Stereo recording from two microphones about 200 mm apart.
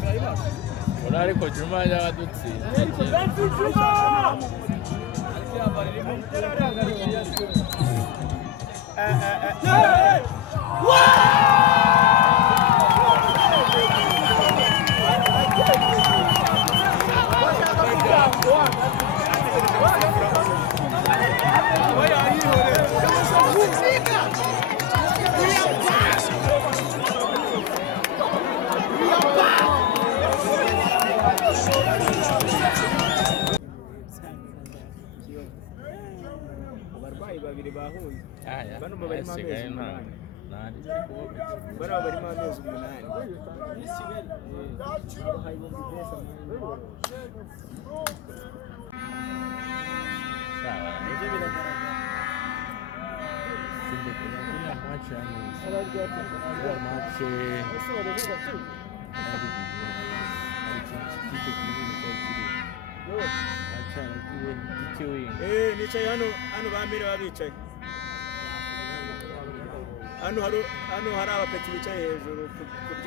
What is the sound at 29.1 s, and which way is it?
Crowd, 50° left (ahead or behind).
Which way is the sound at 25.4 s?
55° left (ahead or behind).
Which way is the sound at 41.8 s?
50° left (ahead or behind).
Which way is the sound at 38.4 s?
50° left (ahead or behind).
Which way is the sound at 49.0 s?
60° right (ahead or behind).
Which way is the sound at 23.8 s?
55° left (ahead or behind).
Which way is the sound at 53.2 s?
60° right (ahead or behind).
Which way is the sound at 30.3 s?
55° left (ahead or behind).